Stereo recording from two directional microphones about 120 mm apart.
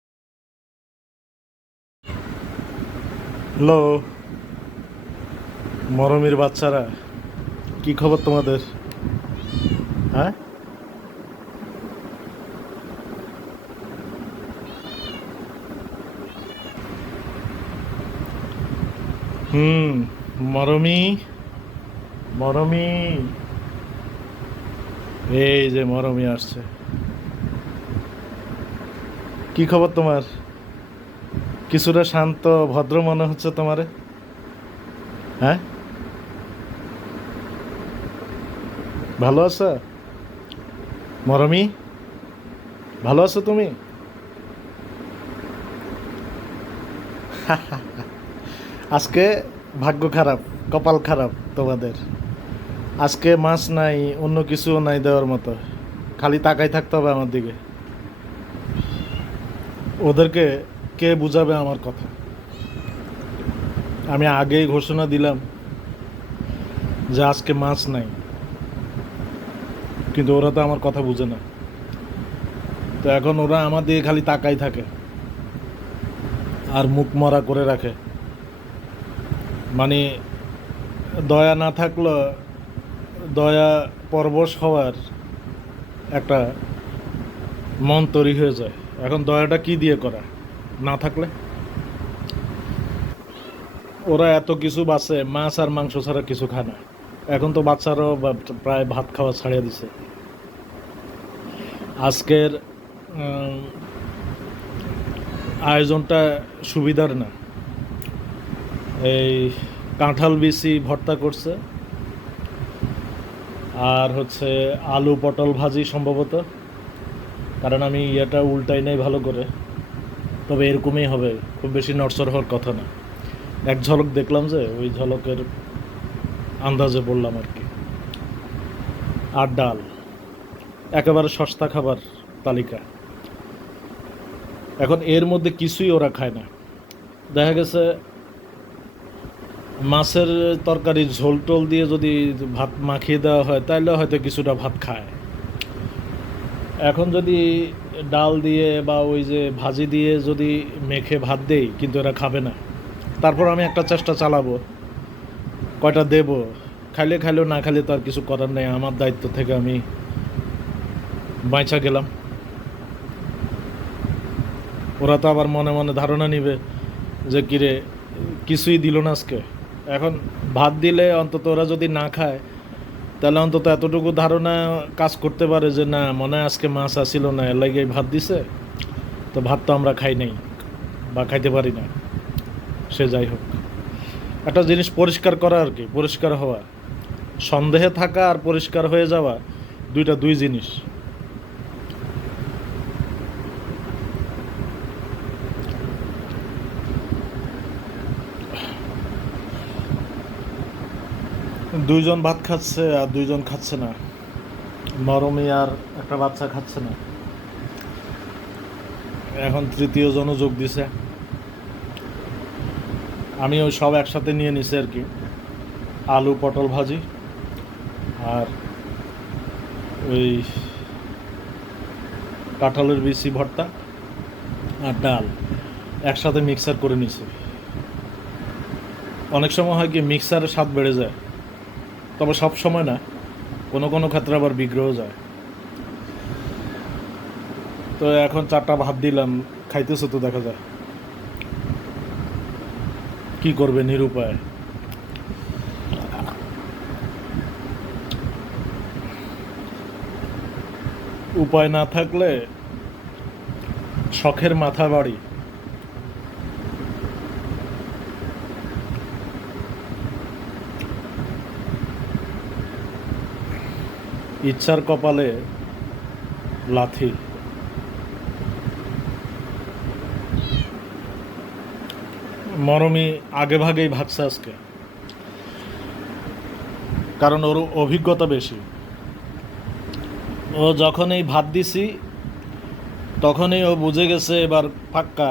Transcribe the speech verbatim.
Hello মরমের বাচ্চারা, কি খবর তোমাদের? হ্যাঁ, হুম মরমি মরমি এই যে মরমি আসছে। কি খবর তোমার? কিছুটা শান্ত ভদ্র মনে হচ্ছে তোমারে। হ্যাঁ, ভালো আছো মরমি? ভালো আছো তুমি? আজকে ভাগ্য খারাপ, কপাল খারাপ তোমাদের। আজকে মাছ নাই, অন্য কিছু নাই দেওয়ার মতো, খালি তাকাই থাকতে হবে আমার দিকে। ওদেরকে কে বুঝাবে আমার কথা? আমি আগেই ঘোষণা দিলাম যে আজকে মাছ নাই, কিন্তু ওরা তো আমার কথা বুঝে না। তো এখন ওরা আমার দিকে খালি তাকাই থাকে আর মুখ মরা করে রাখে। মানে দয়া না থাকলে দয়া পরবশ হওয়ার একটা মন তৈরি হয়ে যায়। এখন দয়াটা কি দিয়ে করা না থাকলে? ওরা এত কিছু বাঁচে, মাছ আর মাংস ছাড়া কিছু খায় না। এখন তো বাচ্চারাও প্রায় ভাত খাওয়া ছাড়িয়ে দিছে। আজকের আয়োজনটা সুবিধার না। এই কাঁঠাল বিচি ভর্তা করছে, আর হচ্ছে আলু পটল ভাজি সম্ভবত, কারণ আমি ইয়েটা উল্টাই নাই ভালো করে। তবে এরকমই হবে, খুব বেশি নড়চড় হওয়ার কথা না। এক ঝলক দেখলাম যে, ওই ঝলকের আন্দাজে বললাম আর কি। আর ডাল, একেবারে সস্তা খাবার তালিকা। এখন এর মধ্যে কিছুই ওরা খায় না। দেখা গেছে মাছের তরকারি ঝোল টোল দিয়ে যদি ভাত মাখিয়ে দেওয়া হয় তাহলে হয়তো কিছুটা ভাত খায়। এখন যদি ডাল দিয়ে বা ওই যে ভাজি দিয়ে যদি মেখে ভাত দেই, কিন্তু এরা খাবে না। তারপর আমি একটা চেষ্টা চালাবো, কয়টা দেব, খাইলে খাইলেও না খাইলে তো আর কিছু করার নেই। আমার দায়িত্ব থেকে আমি বাঁচা গেলাম। ওরা তো আবার মনে মনে ধারণা নিবে যে কিরে কিছুই দিল না আজকে। এখন ভাত দিলে অন্তত ওরা যদি না খায় তাহলে অন্তত এতটুকু ধারণা কাজ করতে পারে যে না, মনে হয় আজকে মাছ আসিল না, এর লাগে ভাত দিছে, তো ভাত তো আমরা খাই নাই বা খাইতে পারি না। সে যাই হোক, একটা জিনিস পরিষ্কার করা আর কি, পরিষ্কার হওয়া। সন্দেহে থাকা আর পরিষ্কার হয়ে যাওয়া দুইটা দুই জিনিস। দুইজন ভাত খাচ্ছে আর দুইজন খাচ্ছে না। মরমি আর একটা বাচ্চা খাচ্ছে না। এখন তৃতীয় জনও যোগ দিছে। আমি ওই সব একসাথে নিয়ে নিছি আর কি। আলু পটল ভাজি আর ওই কাঁঠালের বিচি ভর্তা আর ডাল একসাথে মিক্সার করে নিছি। অনেক সময় হয় কি মিক্সারের স্বাদ বেড়ে যায়, তবে সব সময় না, কোনো কোনো ক্ষেত্রে আবার বিগ্রহ যায়। তো এখন চারটা ভাত দিলাম, খাইতেছে তো দেখা যায়। কি করবে নিরুপায়। উপায় না থাকলে শখের মাথা বাড়ি। ইচ্ছার কপালে লাথি। মরমি আগে ভাগেই ভাগছে আজকে, কারণ ওর অভিজ্ঞতা বেশি। ও যখন এই ভাত দিছি তখনই ও বুঝে গেছে এবার পাক্কা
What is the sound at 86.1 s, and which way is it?
A man's voice, centre (ahead or behind).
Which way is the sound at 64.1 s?
5° right (ahead or behind).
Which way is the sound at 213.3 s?
Centre (ahead or behind).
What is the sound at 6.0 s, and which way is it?
A man's voice, 5° right (ahead or behind).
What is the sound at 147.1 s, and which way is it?
Speech, 10° left (ahead or behind).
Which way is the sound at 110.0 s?
Centre (ahead or behind).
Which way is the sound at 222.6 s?
5° right (ahead or behind).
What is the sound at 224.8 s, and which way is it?
Speech, centre (ahead or behind).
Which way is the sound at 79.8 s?
Centre (ahead or behind).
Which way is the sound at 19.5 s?
5° left (ahead or behind).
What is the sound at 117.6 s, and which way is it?
Speech, 15° left (ahead or behind).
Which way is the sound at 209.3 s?
25° right (ahead or behind).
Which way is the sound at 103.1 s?
10° left (ahead or behind).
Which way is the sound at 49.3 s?
25° left (ahead or behind).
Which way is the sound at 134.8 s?
Centre (ahead or behind).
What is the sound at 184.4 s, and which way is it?
A man's voice, centre (ahead or behind).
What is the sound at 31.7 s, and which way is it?
Speech, centre (ahead or behind).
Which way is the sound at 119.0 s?
10° left (ahead or behind).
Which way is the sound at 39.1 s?
Centre (ahead or behind).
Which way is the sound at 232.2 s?
10° right (ahead or behind).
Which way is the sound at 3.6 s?
10° right (ahead or behind).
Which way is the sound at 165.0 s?
5° right (ahead or behind).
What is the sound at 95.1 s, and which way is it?
Speech, centre (ahead or behind).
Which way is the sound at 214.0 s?
5° right (ahead or behind).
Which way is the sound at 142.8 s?
Centre (ahead or behind).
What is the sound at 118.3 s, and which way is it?
Speech, 20° left (ahead or behind).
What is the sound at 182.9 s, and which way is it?
A man's voice, 5° right (ahead or behind).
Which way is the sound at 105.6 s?
5° right (ahead or behind).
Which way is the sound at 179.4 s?
5° right (ahead or behind).